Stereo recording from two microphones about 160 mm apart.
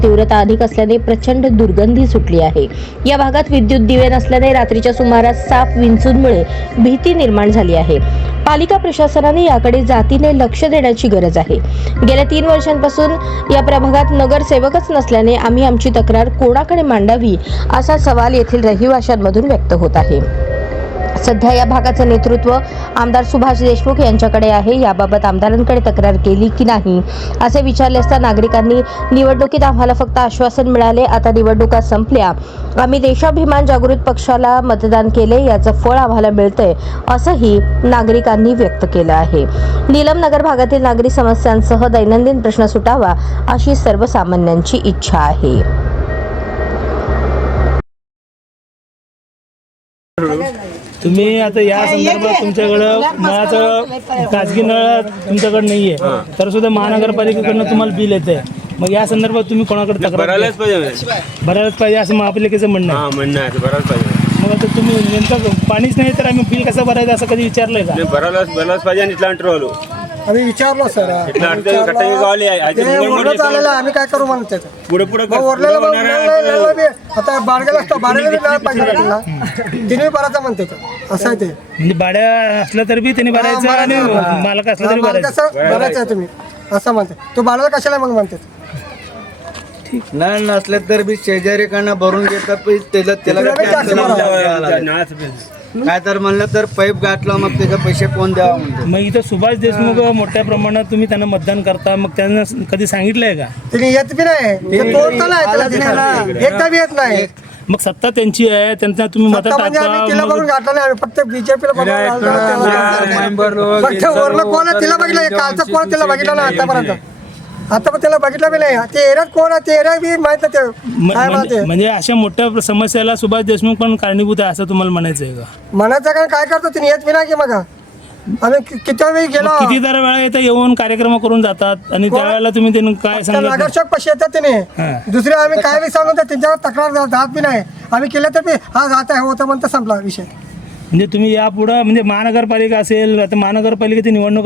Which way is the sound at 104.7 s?
15° right (ahead or behind).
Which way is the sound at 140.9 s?
80° left.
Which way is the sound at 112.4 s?
5° left (ahead or behind).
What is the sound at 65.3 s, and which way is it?
Speech, 45° left (ahead or behind).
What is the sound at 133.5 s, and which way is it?
Speech, centre (ahead or behind).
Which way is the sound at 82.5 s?
75° left (ahead or behind).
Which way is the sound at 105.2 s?
Centre (ahead or behind).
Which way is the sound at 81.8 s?
85° left.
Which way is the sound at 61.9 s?
45° left (ahead or behind).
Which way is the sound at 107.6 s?
50° left (ahead or behind).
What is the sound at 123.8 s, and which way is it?
A man's voice, 35° left (ahead or behind).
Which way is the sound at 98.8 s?
90° left.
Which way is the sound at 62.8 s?
5° left (ahead or behind).